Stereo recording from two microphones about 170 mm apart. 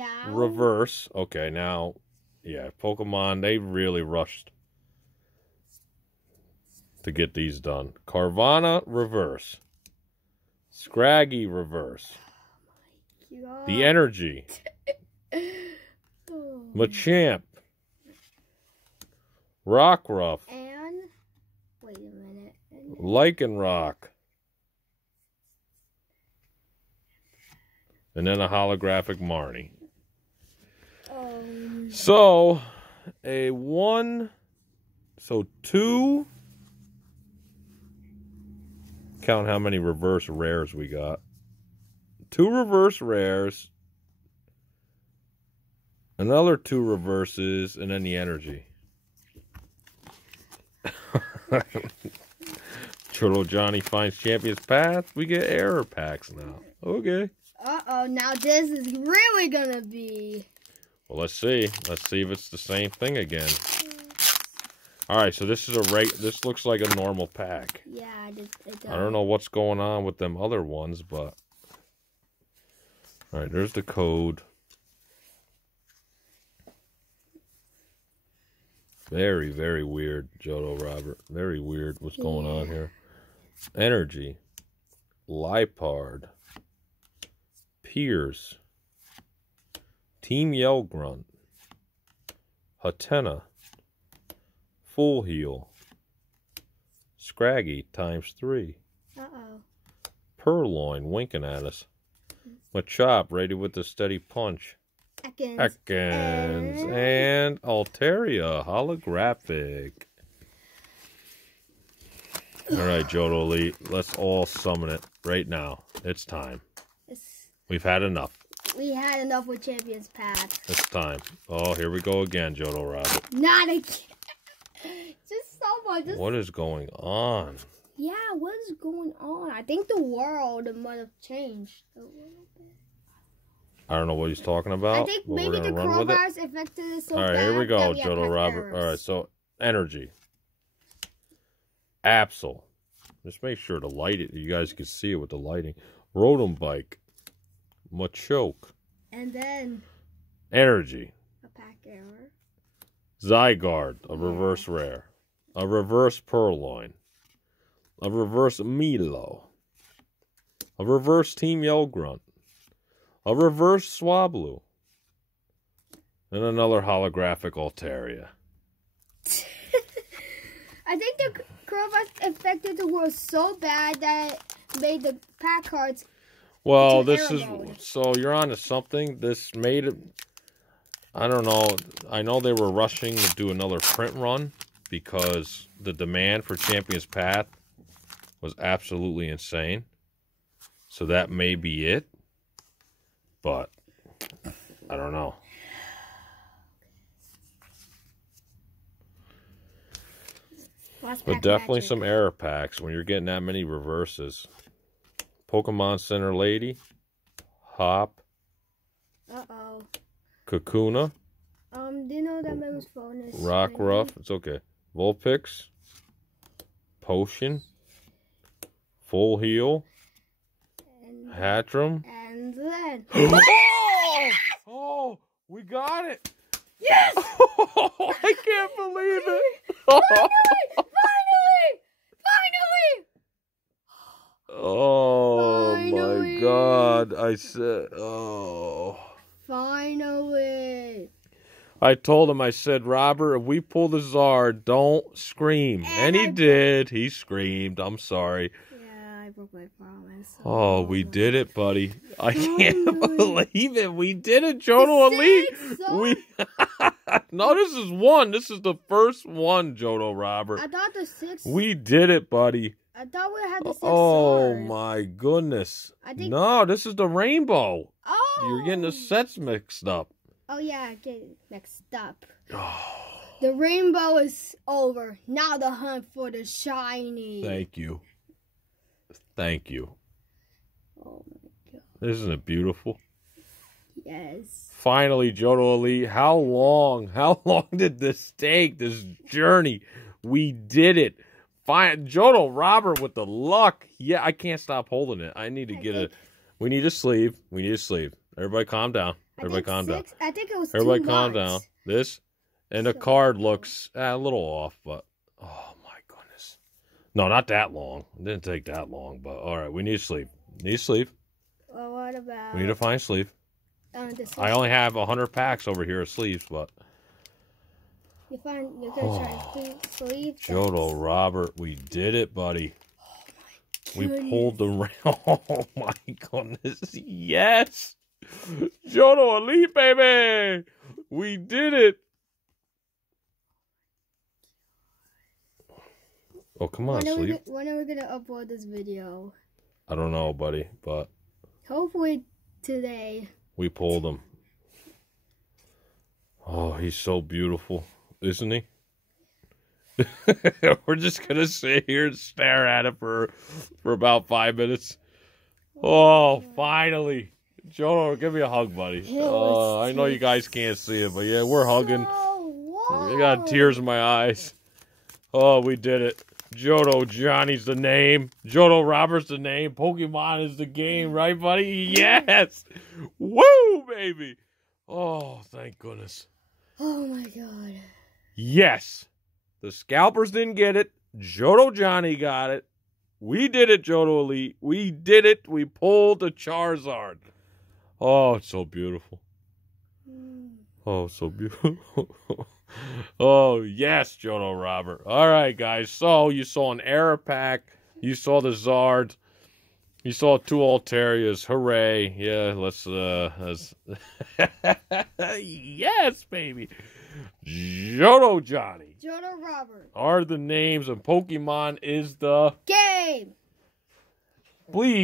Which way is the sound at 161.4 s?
15° left (ahead or behind).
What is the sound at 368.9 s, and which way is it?
Speech, centre (ahead or behind).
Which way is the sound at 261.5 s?
10° left (ahead or behind).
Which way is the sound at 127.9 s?
50° right (ahead or behind).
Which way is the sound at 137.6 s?
10° left (ahead or behind).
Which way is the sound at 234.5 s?
10° left (ahead or behind).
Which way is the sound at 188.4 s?
5° left (ahead or behind).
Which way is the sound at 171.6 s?
50° right (ahead or behind).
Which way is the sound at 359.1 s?
35° right (ahead or behind).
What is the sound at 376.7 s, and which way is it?
Speech, 55° right (ahead or behind).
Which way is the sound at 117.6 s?
Centre (ahead or behind).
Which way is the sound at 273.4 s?
50° right (ahead or behind).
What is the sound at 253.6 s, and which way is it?
Speech, 20° left (ahead or behind).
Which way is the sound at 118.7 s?
55° right (ahead or behind).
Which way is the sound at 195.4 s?
50° right (ahead or behind).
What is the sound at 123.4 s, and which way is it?
A child's voice, 50° right (ahead or behind).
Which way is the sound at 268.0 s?
50° right (ahead or behind).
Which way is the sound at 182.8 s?
5° left (ahead or behind).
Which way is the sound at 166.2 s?
15° left (ahead or behind).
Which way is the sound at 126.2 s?
5° left (ahead or behind).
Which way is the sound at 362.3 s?
50° right (ahead or behind).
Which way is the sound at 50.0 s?
5° right (ahead or behind).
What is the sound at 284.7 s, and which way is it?
Speech, 10° left (ahead or behind).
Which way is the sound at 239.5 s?
55° right (ahead or behind).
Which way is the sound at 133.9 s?
10° left (ahead or behind).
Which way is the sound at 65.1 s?
10° left (ahead or behind).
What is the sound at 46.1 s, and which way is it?
Speech, 15° left (ahead or behind).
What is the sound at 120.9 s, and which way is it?
Speech, 5° left (ahead or behind).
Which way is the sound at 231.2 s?
50° right (ahead or behind).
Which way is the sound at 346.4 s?
10° left (ahead or behind).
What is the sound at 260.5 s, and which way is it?
A woman's voice, 50° right (ahead or behind).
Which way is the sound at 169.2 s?
50° right (ahead or behind).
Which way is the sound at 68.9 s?
10° left (ahead or behind).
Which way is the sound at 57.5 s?
60° right (ahead or behind).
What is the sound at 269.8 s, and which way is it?
Speech, 5° left (ahead or behind).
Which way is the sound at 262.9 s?
50° right (ahead or behind).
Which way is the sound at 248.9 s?
55° right (ahead or behind).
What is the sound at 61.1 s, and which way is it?
Speech, 5° left (ahead or behind).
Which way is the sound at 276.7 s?
50° right (ahead or behind).